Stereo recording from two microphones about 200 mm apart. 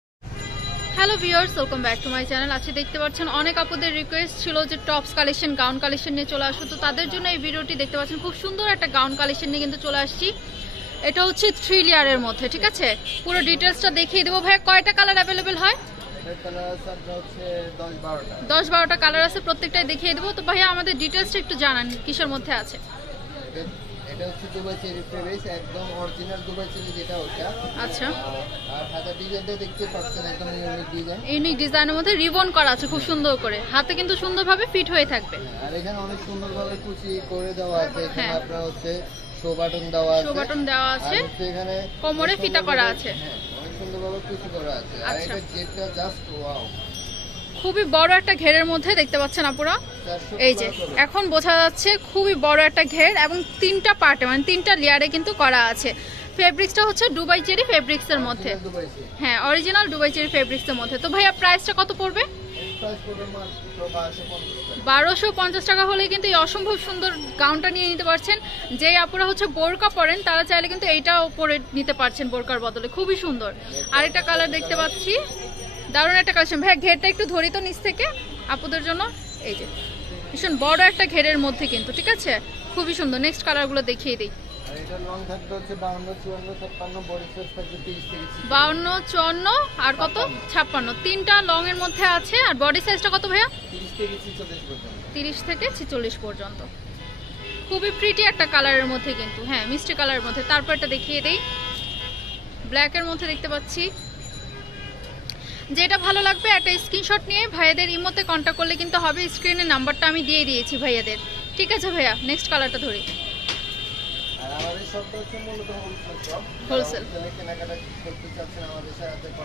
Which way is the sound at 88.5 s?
10° right (ahead or behind).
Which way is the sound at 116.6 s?
5° right (ahead or behind).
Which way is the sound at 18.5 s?
10° right (ahead or behind).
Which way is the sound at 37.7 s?
5° right (ahead or behind).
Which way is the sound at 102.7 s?
5° right (ahead or behind).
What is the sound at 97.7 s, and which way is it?
A woman's voice, 5° right (ahead or behind).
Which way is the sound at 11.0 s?
20° right (ahead or behind).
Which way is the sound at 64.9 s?
5° right (ahead or behind).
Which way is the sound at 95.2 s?
5° right (ahead or behind).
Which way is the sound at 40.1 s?
5° right (ahead or behind).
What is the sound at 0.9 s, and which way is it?
A woman's voice, 5° right (ahead or behind).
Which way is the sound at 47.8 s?
10° right (ahead or behind).